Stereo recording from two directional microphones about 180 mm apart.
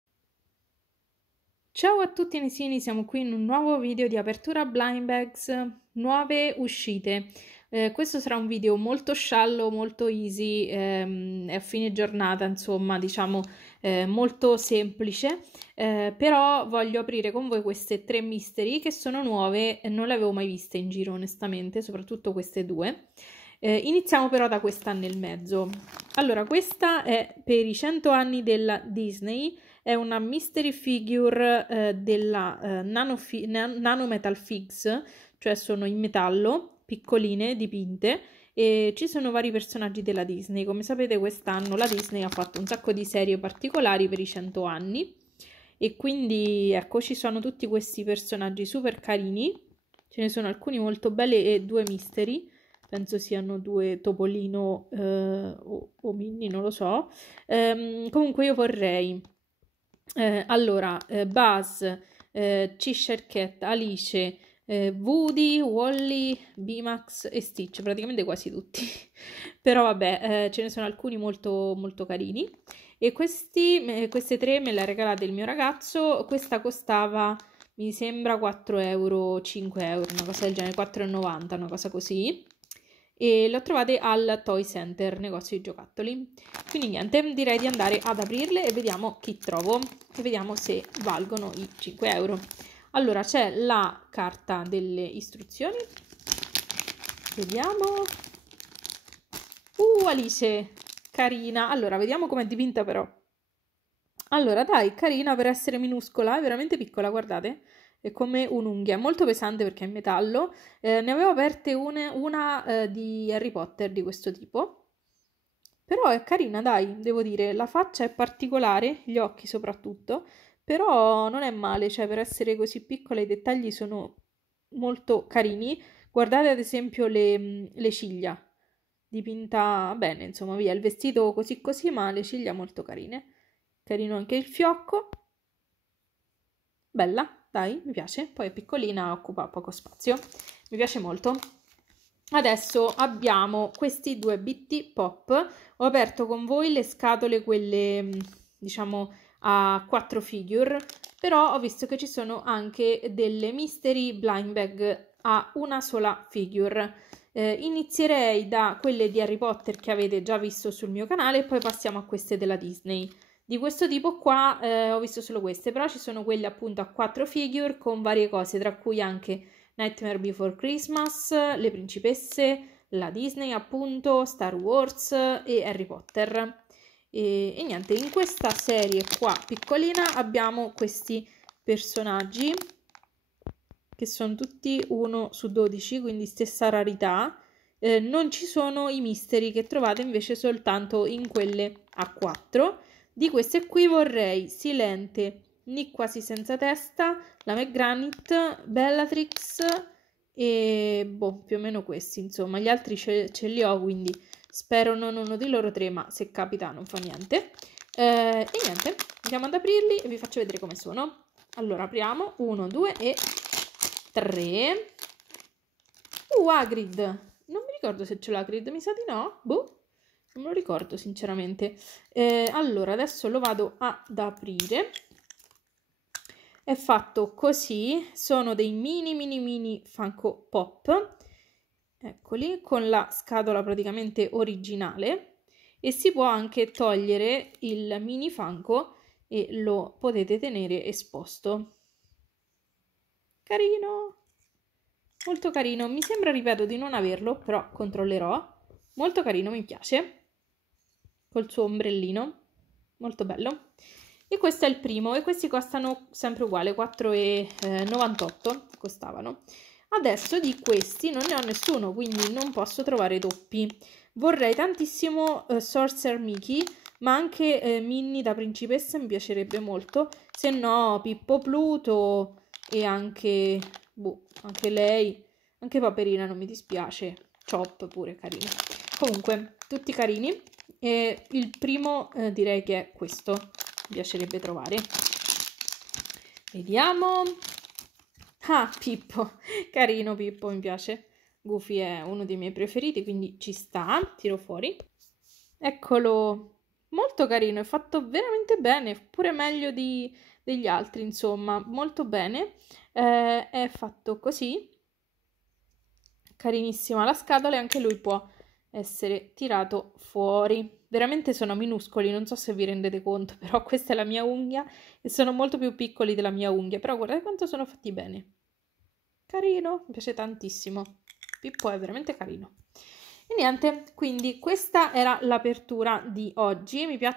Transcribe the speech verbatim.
Ciao a tutti Nesini, siamo qui in un nuovo video di apertura blind bags, nuove uscite. Eh, questo sarà un video molto sciallo, molto easy, ehm, è a fine giornata, insomma, diciamo eh, molto semplice, eh, però voglio aprire con voi queste tre mystery che sono nuove e non le avevo mai viste in giro onestamente, soprattutto queste due. Eh, iniziamo però da questa nel mezzo. Allora, questa è per i cento anni della Disney, è una mystery figure eh, della eh, nano, nano metal figs, cioè sono in metallo, piccoline, dipinte, e ci sono vari personaggi della Disney. Come sapete quest'anno la Disney ha fatto un sacco di serie particolari per i cento anni e quindi ecco ci sono tutti questi personaggi super carini, ce ne sono alcuni molto belli e due mystery. Penso siano due Topolino eh, o, o Minnie, non lo so. Ehm, comunque io vorrei, eh, allora, eh, Buzz, eh, Cheshire Cat, Alice, eh, Woody, Wally, B-Max e Stitch, praticamente quasi tutti. Però vabbè, eh, ce ne sono alcuni molto, molto carini. E questi, eh, queste tre me le ha regalate il mio ragazzo, questa costava, mi sembra, quattro euro, cinque euro, una cosa del genere, quattro e novanta, una cosa così. E le ho trovate al Toy Center, negozio di giocattoli. Quindi niente, direi di andare ad aprirle e vediamo chi trovo e vediamo se valgono i cinque euro. Allora c'è la carta delle istruzioni, vediamo. Uh, Alice, carina. Allora vediamo com'è dipinta però. Allora dai, carina per essere minuscola, è veramente piccola, guardate. È come un'unghia, è molto pesante perché è in metallo. Eh, ne avevo aperte une, una eh, di Harry Potter di questo tipo, però è carina, dai, devo dire. La faccia è particolare, gli occhi soprattutto, però non è male, cioè per essere così piccola i dettagli sono molto carini. Guardate ad esempio le, le ciglia, dipinta bene, insomma, via, il vestito così così, ma le ciglia molto carine. Carino anche il fiocco, bella. Dai, mi piace, poi è piccolina, occupa poco spazio, mi piace molto. Adesso abbiamo questi due B T Pop, ho aperto con voi le scatole, quelle diciamo a quattro figure, però ho visto che ci sono anche delle mystery blind bag a una sola figure. Eh, inizierei da quelle di Harry Potter che avete già visto sul mio canale e poi passiamo a queste della Disney. Di questo tipo qua eh, ho visto solo queste, però ci sono quelle appunto a quattro figure con varie cose, tra cui anche Nightmare Before Christmas, le principesse, la Disney appunto, Star Wars e Harry Potter. E, e niente, in questa serie qua piccolina abbiamo questi personaggi che sono tutti uno su dodici, quindi stessa rarità. Eh, non ci sono i misteri che trovate invece soltanto in quelle a quattro. Di queste qui vorrei Silente, Nick quasi senza testa, la McGranit, Bellatrix e boh, più o meno questi, insomma. Gli altri ce, ce li ho, quindi spero non uno di loro tre, ma se capita non fa niente. Eh, e niente, andiamo ad aprirli e vi faccio vedere come sono. Allora, apriamo, uno, due e tre. Uh, Hagrid! Non mi ricordo se c'è l'Hagrid, mi sa di no. Boh, non me lo ricordo sinceramente. Eh, allora, adesso lo vado ad aprire. È fatto così, sono dei mini mini mini Funko Pop, eccoli, con la scatola praticamente originale, e si può anche togliere il mini Funko e lo potete tenere esposto. Carino, molto carino, mi sembra, ripeto, di non averlo, però controllerò. Molto carino, mi piace, col suo ombrellino, molto bello. E questo è il primo, e questi costano sempre uguale, quattro e novantotto costavano. Adesso di questi non ne ho nessuno, quindi non posso trovare doppi. Vorrei tantissimo uh, Sorcerer Mickey, ma anche uh, Minnie da principessa mi piacerebbe molto, se no Pippo Pluto e anche, boh, anche lei, anche Paperina non mi dispiace, Chop pure carino. Comunque, tutti carini, e il primo uh, direi che è questo. Mi piacerebbe trovare. Vediamo. Ah, Pippo, carino Pippo, mi piace. Goofy è uno dei miei preferiti, quindi ci sta. Tiro fuori. Eccolo, molto carino, è fatto veramente bene, pure meglio di, degli altri, insomma, molto bene. Eh, è fatto così, carinissima la scatola, e anche lui può essere tirato fuori. Veramente sono minuscoli, non so se vi rendete conto, però questa è la mia unghia e sono molto più piccoli della mia unghia, però guardate quanto sono fatti bene. Carino, mi piace tantissimo. Pippo è veramente carino. E niente, quindi questa era l'apertura di oggi. Mi piace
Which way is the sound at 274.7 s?
5° left (ahead or behind).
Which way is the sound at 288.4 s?
10° left (ahead or behind).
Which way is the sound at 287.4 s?
25° left (ahead or behind).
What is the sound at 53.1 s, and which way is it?
Speech, 10° left (ahead or behind).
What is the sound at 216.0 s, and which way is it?
Crunch, 25° left (ahead or behind).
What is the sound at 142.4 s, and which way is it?
A woman's voice, 10° left (ahead or behind).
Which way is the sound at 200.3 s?
5° left (ahead or behind).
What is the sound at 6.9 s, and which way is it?
Speech, 10° left (ahead or behind).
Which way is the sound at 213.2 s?
25° left (ahead or behind).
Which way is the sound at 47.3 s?
45° right (ahead or behind).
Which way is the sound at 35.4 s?
10° left (ahead or behind).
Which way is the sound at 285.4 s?
20° left (ahead or behind).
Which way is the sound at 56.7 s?
10° left (ahead or behind).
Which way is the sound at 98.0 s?
20° left (ahead or behind).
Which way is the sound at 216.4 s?
10° left (ahead or behind).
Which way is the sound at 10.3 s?
10° left (ahead or behind).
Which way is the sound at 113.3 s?
10° left (ahead or behind).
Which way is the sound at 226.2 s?
5° left (ahead or behind).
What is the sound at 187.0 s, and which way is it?
Speech, 5° left (ahead or behind).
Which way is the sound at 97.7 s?
10° left (ahead or behind).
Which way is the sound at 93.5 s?
10° left (ahead or behind).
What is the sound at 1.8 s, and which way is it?
Speech, 10° left (ahead or behind).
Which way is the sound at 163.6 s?
5° left (ahead or behind).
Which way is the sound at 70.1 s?
10° left (ahead or behind).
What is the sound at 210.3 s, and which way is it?
Speech, 10° left (ahead or behind).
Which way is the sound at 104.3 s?
10° left (ahead or behind).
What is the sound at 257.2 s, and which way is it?
Speech, 5° left (ahead or behind).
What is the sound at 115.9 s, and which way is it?
A woman's voice, 10° left (ahead or behind).